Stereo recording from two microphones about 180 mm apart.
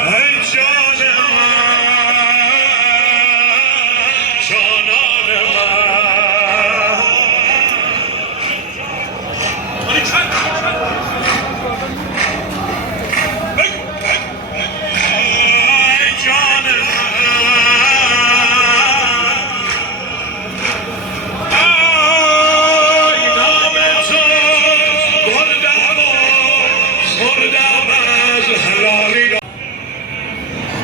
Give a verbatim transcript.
Ey canım, cananım.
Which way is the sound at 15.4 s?
60° left (ahead or behind).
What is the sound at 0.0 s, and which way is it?
Music, 65° left (ahead or behind).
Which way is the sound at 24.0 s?
50° left (ahead or behind).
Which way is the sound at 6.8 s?
15° right (ahead or behind).